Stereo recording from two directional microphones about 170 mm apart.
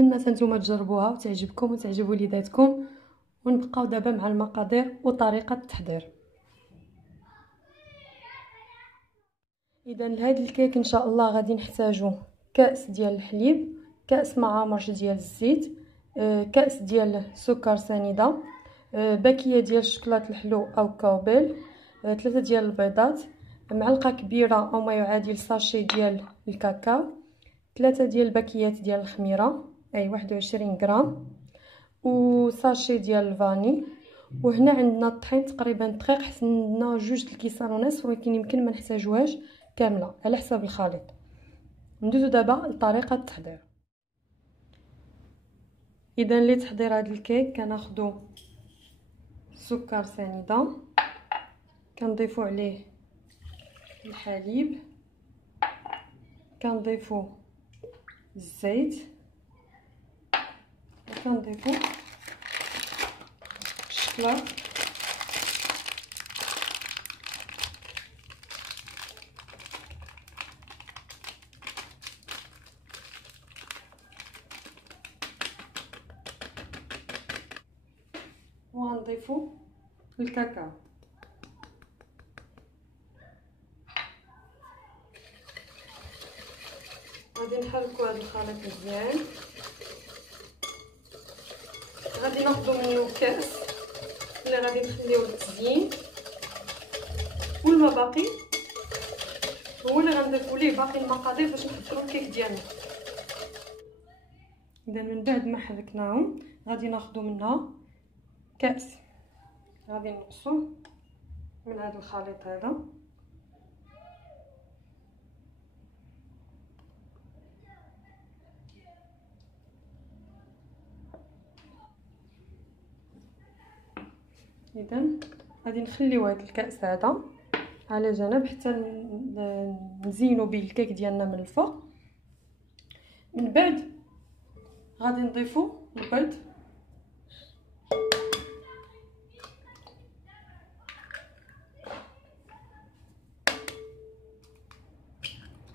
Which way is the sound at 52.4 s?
35° right (ahead or behind).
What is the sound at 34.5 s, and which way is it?
A woman's voice, 35° right (ahead or behind).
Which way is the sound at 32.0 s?
20° right (ahead or behind).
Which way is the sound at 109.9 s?
70° right (ahead or behind).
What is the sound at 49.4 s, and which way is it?
A woman's voice, 50° right (ahead or behind).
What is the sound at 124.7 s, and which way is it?
A woman's voice, 50° right (ahead or behind).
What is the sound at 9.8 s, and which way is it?
A woman's voice, 30° right (ahead or behind).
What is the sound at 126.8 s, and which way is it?
Speech, 25° right (ahead or behind).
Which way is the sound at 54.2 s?
65° right (ahead or behind).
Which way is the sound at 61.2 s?
65° right (ahead or behind).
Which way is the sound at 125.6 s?
55° right (ahead or behind).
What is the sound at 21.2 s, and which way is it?
A woman's voice, 25° right (ahead or behind).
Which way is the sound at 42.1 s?
25° right (ahead or behind).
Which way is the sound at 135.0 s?
55° right (ahead or behind).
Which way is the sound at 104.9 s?
65° right (ahead or behind).